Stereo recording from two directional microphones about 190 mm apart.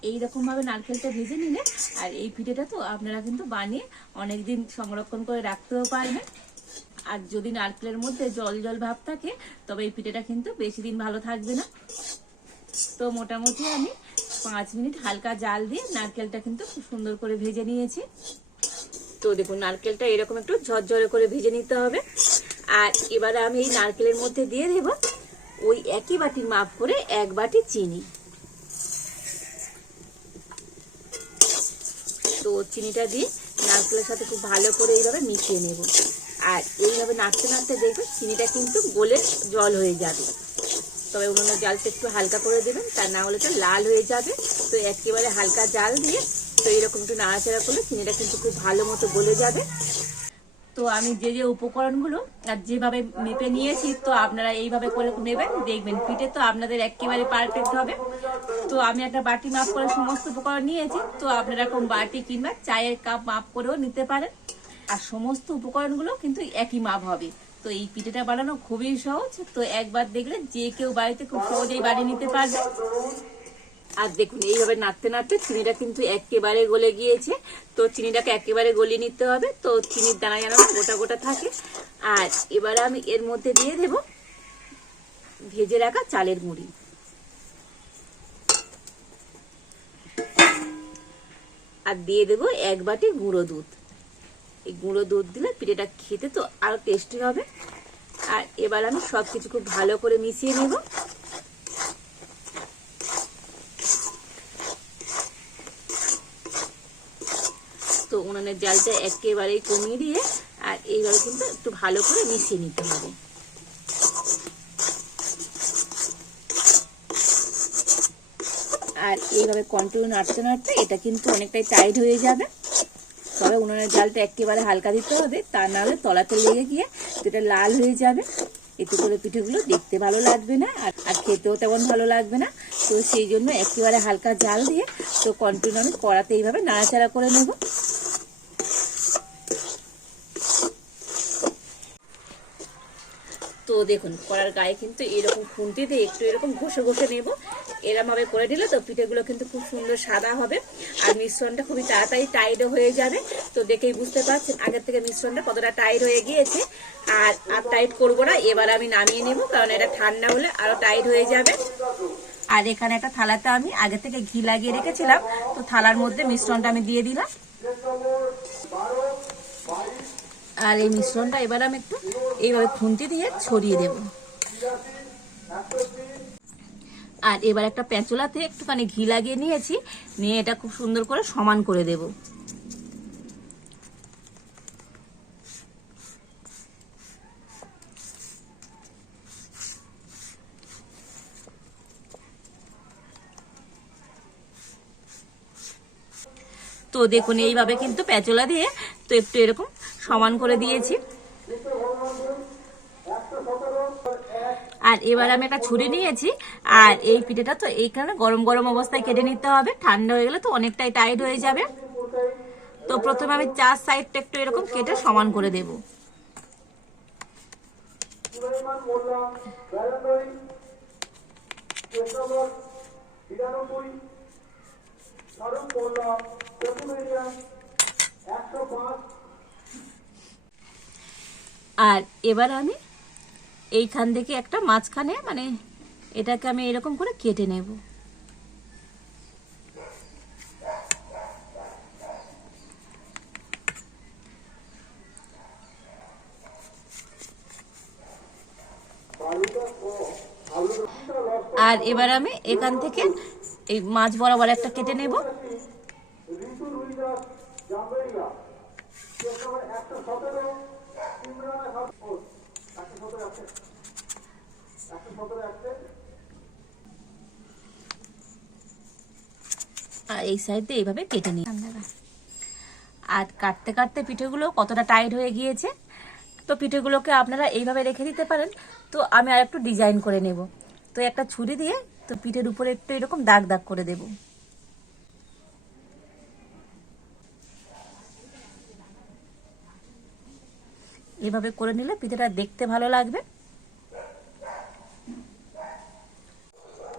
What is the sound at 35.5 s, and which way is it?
Speech, 35° left (ahead or behind).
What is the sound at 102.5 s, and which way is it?
Rub, 30° left (ahead or behind).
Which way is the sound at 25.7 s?
20° left (ahead or behind).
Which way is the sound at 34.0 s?
15° left (ahead or behind).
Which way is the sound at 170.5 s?
20° left (ahead or behind).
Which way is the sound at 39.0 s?
10° left (ahead or behind).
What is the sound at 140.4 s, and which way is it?
Filing, 20° left (ahead or behind).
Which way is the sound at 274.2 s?
Centre (ahead or behind).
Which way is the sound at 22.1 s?
30° left (ahead or behind).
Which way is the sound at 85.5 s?
5° right (ahead or behind).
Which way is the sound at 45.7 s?
10° left (ahead or behind).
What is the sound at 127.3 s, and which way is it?
Speech, 50° right (ahead or behind).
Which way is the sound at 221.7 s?
5° left (ahead or behind).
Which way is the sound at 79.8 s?
25° left (ahead or behind).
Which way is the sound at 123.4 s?
45° right (ahead or behind).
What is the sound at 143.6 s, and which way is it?
Speech, 45° left (ahead or behind).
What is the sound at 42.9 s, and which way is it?
Speech, 15° left (ahead or behind).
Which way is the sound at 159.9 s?
50° left (ahead or behind).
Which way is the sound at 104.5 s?
35° left (ahead or behind).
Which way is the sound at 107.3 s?
20° left (ahead or behind).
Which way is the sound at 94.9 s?
5° right (ahead or behind).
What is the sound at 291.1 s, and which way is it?
A woman's voice, 15° left (ahead or behind).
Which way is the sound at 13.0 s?
Centre (ahead or behind).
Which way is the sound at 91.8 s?
5° right (ahead or behind).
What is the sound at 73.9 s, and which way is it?
A woman's voice, 10° right (ahead or behind).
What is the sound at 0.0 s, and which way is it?
Speech, centre (ahead or behind).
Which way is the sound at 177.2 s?
5° left (ahead or behind).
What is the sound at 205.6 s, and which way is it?
A woman's voice, 10° left (ahead or behind).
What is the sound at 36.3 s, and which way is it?
Speech, 15° left (ahead or behind).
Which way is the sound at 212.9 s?
5° left (ahead or behind).